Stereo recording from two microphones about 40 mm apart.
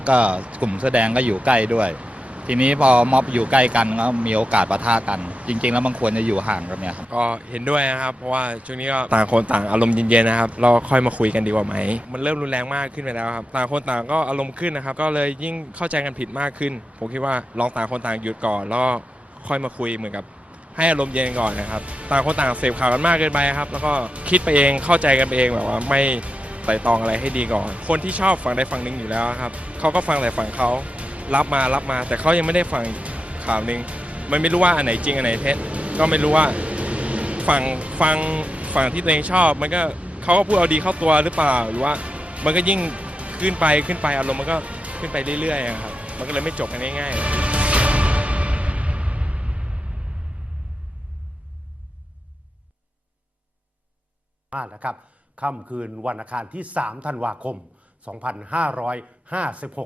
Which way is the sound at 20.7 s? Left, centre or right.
Right.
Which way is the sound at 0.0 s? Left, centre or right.
Right.